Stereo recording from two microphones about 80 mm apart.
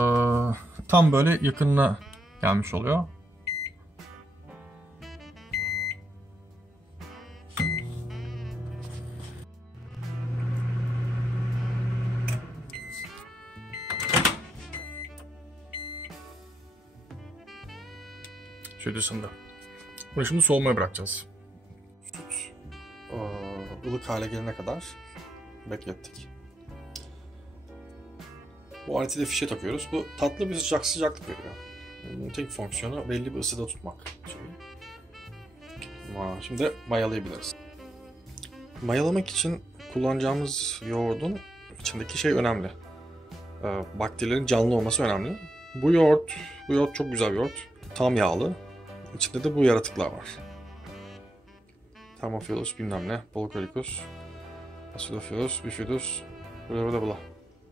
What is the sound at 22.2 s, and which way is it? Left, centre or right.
Music, centre.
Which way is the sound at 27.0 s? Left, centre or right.
Centre.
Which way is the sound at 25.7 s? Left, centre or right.
Centre.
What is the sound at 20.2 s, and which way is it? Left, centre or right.
Speech, right.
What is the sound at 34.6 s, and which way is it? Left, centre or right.
Music, centre.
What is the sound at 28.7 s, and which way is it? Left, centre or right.
Speech, centre.